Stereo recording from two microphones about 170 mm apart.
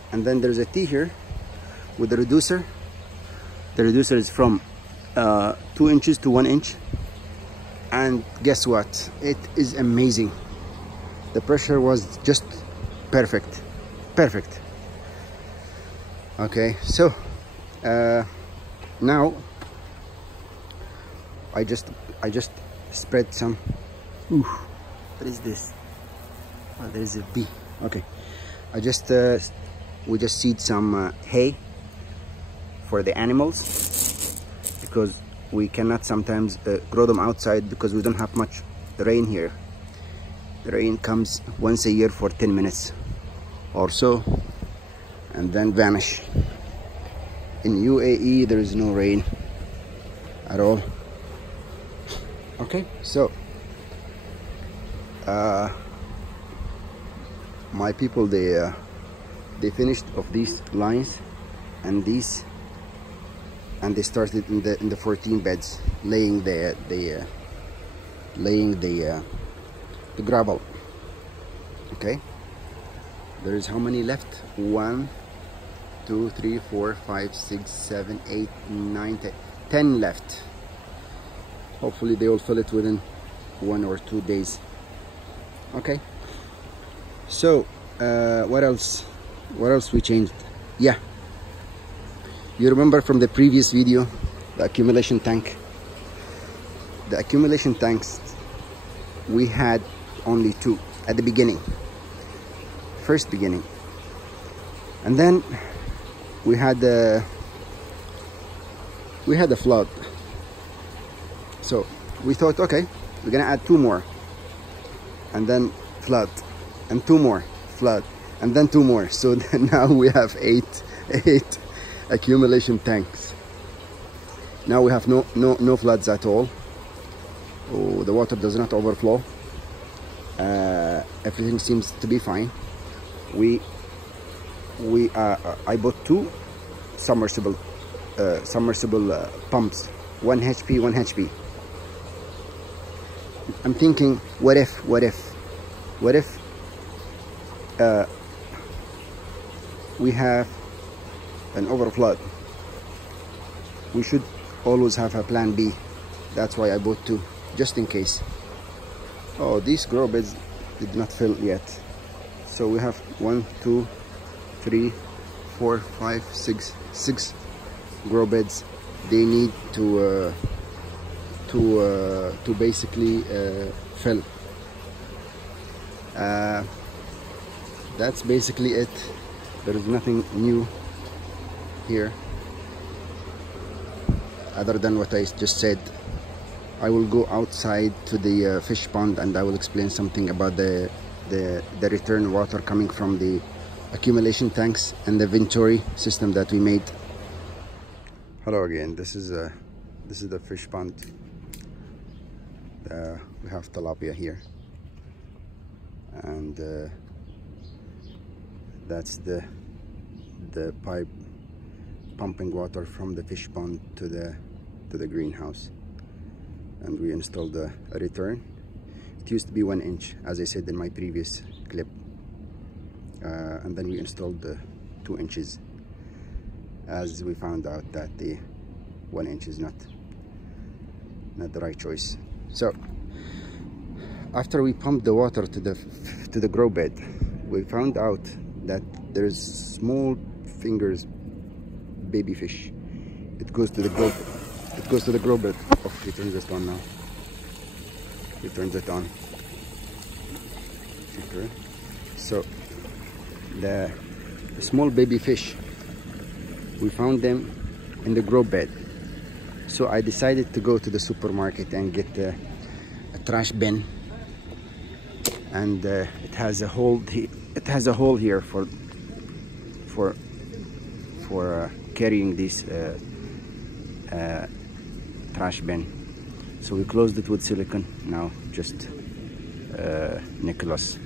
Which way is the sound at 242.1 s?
10° right (ahead or behind).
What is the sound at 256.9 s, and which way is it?
Speech, 10° right (ahead or behind).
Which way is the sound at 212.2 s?
15° right (ahead or behind).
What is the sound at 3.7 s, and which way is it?
Speech, 15° right (ahead or behind).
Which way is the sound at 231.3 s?
15° right (ahead or behind).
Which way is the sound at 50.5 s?
30° right (ahead or behind).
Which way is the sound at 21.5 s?
20° right (ahead or behind).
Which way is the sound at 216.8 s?
15° right (ahead or behind).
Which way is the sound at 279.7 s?
10° right (ahead or behind).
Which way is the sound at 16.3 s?
25° right (ahead or behind).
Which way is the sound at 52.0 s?
35° right (ahead or behind).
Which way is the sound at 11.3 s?
20° right (ahead or behind).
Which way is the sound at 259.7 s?
10° right (ahead or behind).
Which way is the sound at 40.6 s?
15° right (ahead or behind).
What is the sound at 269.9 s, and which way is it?
Speech, 15° right (ahead or behind).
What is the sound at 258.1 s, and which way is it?
Speech, 10° right (ahead or behind).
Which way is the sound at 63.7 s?
15° right (ahead or behind).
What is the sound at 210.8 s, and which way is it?
Speech, 15° right (ahead or behind).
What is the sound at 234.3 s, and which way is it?
Speech, 25° right (ahead or behind).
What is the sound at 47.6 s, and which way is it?
Speech, 20° right (ahead or behind).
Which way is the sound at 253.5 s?
15° right (ahead or behind).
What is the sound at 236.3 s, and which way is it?
Speech, 15° right (ahead or behind).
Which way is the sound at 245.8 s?
15° right (ahead or behind).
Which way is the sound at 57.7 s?
20° right (ahead or behind).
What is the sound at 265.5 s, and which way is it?
Speech, 20° right (ahead or behind).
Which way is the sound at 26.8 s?
15° right (ahead or behind).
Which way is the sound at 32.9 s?
15° right (ahead or behind).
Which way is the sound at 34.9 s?
15° right (ahead or behind).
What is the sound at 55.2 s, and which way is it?
Speech, 20° right (ahead or behind).